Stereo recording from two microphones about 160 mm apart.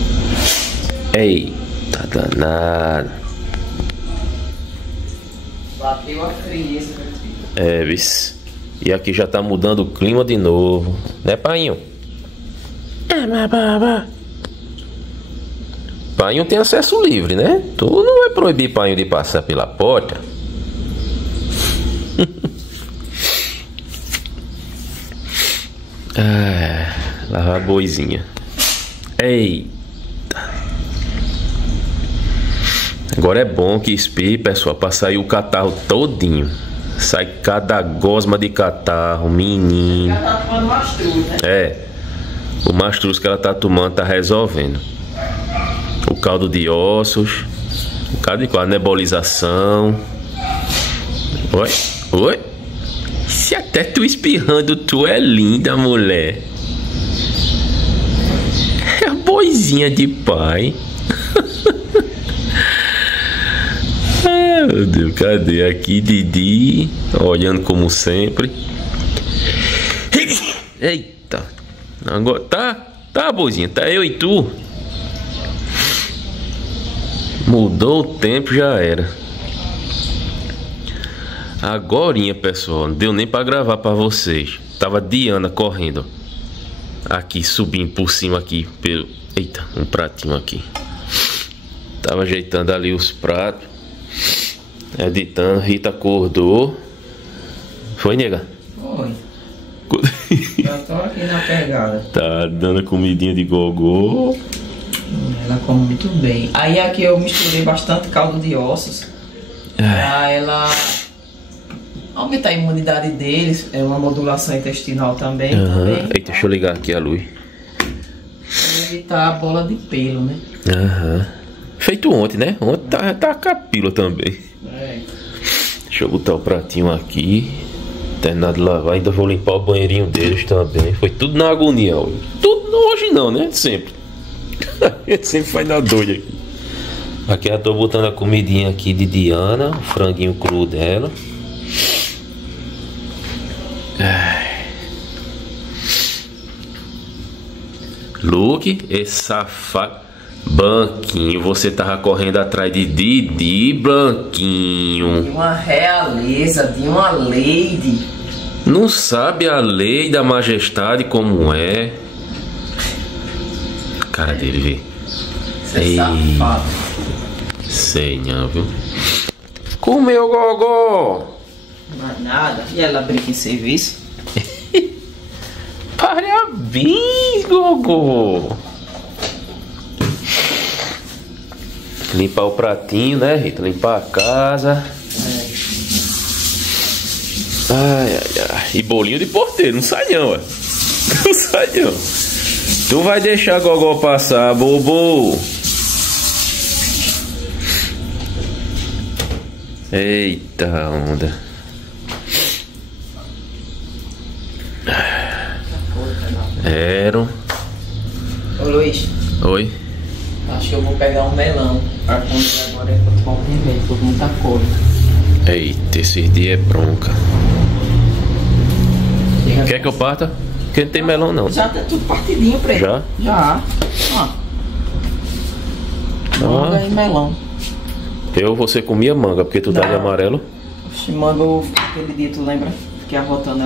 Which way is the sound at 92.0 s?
5° right (ahead or behind).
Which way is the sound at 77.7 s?
20° right (ahead or behind).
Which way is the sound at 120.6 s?
10° right (ahead or behind).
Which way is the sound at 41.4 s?
15° right (ahead or behind).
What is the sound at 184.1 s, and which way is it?
A man's voice, centre (ahead or behind).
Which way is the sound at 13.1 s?
15° right (ahead or behind).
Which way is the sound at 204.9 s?
Centre (ahead or behind).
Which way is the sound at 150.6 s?
10° right (ahead or behind).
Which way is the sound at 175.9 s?
Centre (ahead or behind).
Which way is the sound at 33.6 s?
15° right (ahead or behind).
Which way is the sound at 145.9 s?
30° right (ahead or behind).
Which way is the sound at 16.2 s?
15° right (ahead or behind).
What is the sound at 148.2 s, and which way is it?
Speech, 15° right (ahead or behind).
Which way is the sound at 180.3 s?
15° right (ahead or behind).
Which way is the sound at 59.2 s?
15° right (ahead or behind).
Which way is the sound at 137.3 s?
15° right (ahead or behind).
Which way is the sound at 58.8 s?
15° right (ahead or behind).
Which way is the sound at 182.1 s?
Centre (ahead or behind).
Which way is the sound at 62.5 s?
10° right (ahead or behind).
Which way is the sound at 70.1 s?
5° right (ahead or behind).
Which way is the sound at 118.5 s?
15° right (ahead or behind).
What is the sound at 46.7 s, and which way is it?
Speech, 10° right (ahead or behind).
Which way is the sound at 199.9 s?
15° right (ahead or behind).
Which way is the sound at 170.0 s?
Centre (ahead or behind).